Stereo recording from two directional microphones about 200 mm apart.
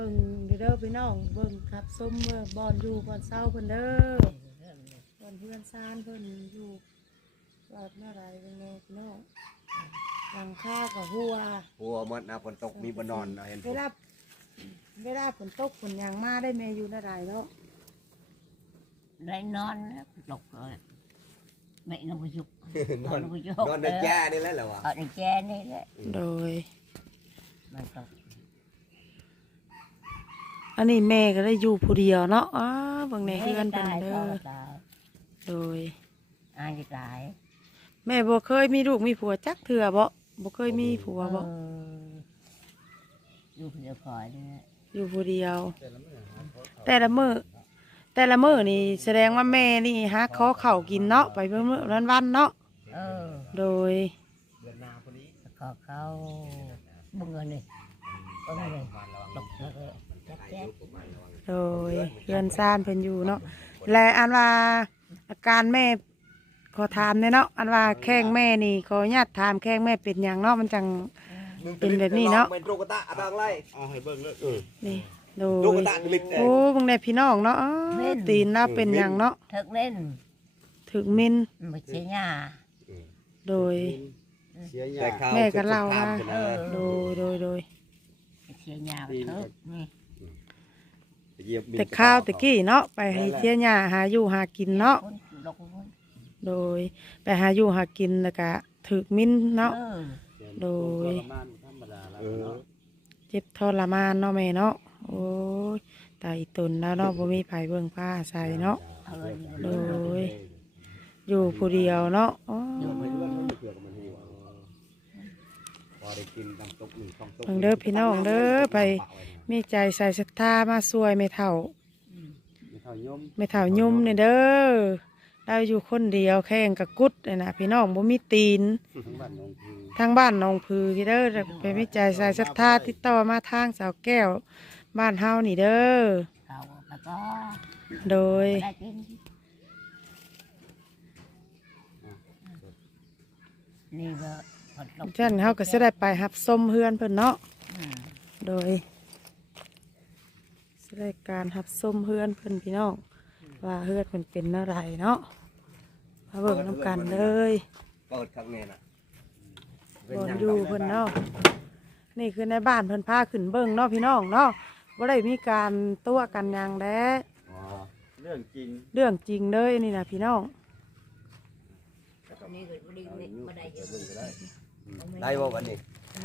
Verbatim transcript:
เบิ่งเด้อพี่น้องเบิ่งครับส้มบอนอยู่บอนเศร้าเพิ่นเด้อบอนเพื่อนซ่านเพิ่นอยู่รอดเมื่อไรเป็นไงพี่น้องหลังคากับหัวหัวมันนะฝนตกมีบนอนเห็นเวลาเวลาฝนตกฝนยางมาได้เมย์อยู่ในไรแล้วได้นอนแล้วตกเลยไม่นอนไปจุกนอนไปจุกนอนในแก่นี่แหละเหรอวะในแก่นี่แหละโดยมันตกอันนี้แม่ก็ได้อยู่ผู้เดียวเนาะอ้าบางแม่เพื่อนเป็นเด้อโดยอาจะตายแม่บ่เคยมีลูกมีผัวจักเถื่อบ่บ่เคยมีผัวบ่อยู่ผู้เดียวพอเนี่ยอยู่ผู้เดียวแต่ละมื้อแต่ละมื้อนี่แสดงว่าแม่นี่หาขอข้าวกินเนาะไปเมื่อวันวันเนาะโดยขอข้าวบุ้งเงินนี่บุ้งเงินนี่ตกเลยโดยเพื่อนซ่านเพิ่นอยู่เนาะและอันว่าอาการแม่ขอถามเนี่ยเนาะอันว่าแข้งแม่นี่ขออนุญาตถามแข้งแม่เป็นอย่างเนาะมันจังเป็นแบบนี้เนาะเป็นโรคตะอะไรอะไรเอาให้เบิ่งเลยเออนี่โดยโอ้บางในพี่น้องเนาะตีนน่าเป็นอย่างเนาะถึกเล่นถึกมินไม่ใช่หญ้าโดยแม่กับเรานะโดยโดยโดยเสียหญ้าเถอะนี่แต่ข้าวแต่กี้เนาะไปให้เสียหญ้าหาอยู่หากินเนาะโดยไปหาอยู่หากินแล้วก็ถึกมินเนาะโดยเจ็บทรมานเนาะแม่เนาะโอ้ยตายตุนแล้วเนาะบ่มีไผเบิ่งผ้าใส่เนาะโดยอยู่ผู้เดียวเนาะเบิ่งเด้อพี่น้องเด้อไปมีใจใส่ศรัทธามาช่วยไม่เท่าไม่เท่ายุ่มเนี่ยเด้อเราอยู่คนเดียวแข้งกับกุดเลยนะพี่น้องบ่มีตีนทางบ้านนองพือพี่เด้อไปไม่ใจใส่ศรัทธาติดต่อมาทางสาวแก้วบ้านเฮานี่เด้อโดยท่านเฮาก็จะได้ไปหับส้มเฮือนเพิ่นเนาะโดยจะได้การหับส้มเฮือนเพิ่นพี่น้องว่าเฮือนมันเป็นอะไรเนาะมาเบิ่งน้ำกันเลยเปิดข้างในน่ะบอนอยู่เพิ่นเนาะนี่คือในบ้านเพิ่นพาขึ้นเบิ่งเนาะพี่น้องเนาะว่าได้มีการตัวกันอย่างแด้เรื่องจริงเรื่องจริงเลยนี่นะพี่น้องได้บ่วันนี้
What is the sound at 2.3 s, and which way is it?
Speech, 50° right (ahead or behind).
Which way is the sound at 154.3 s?
5° right (ahead or behind).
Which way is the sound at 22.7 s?
45° left (ahead or behind).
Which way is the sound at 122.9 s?
15° right (ahead or behind).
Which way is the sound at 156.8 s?
5° left (ahead or behind).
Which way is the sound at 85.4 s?
Centre (ahead or behind).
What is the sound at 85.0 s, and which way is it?
Speech, 20° right (ahead or behind).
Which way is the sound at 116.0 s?
20° right (ahead or behind).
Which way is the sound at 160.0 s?
5° left (ahead or behind).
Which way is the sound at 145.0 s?
Centre (ahead or behind).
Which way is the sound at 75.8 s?
20° right (ahead or behind).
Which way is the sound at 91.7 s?
5° left (ahead or behind).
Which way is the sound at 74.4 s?
Centre (ahead or behind).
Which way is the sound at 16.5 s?
55° right (ahead or behind).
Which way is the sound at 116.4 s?
30° right (ahead or behind).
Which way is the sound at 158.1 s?
30° left (ahead or behind).